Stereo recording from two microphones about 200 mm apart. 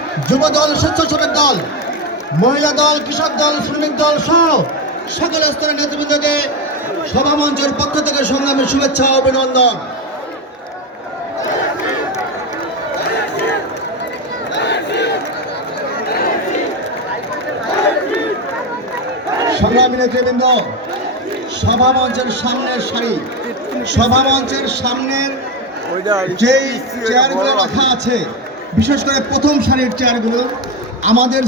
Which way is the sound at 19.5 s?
60° right (ahead or behind).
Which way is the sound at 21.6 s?
60° right (ahead or behind).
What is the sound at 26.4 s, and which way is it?
A man's voice, 60° right (ahead or behind).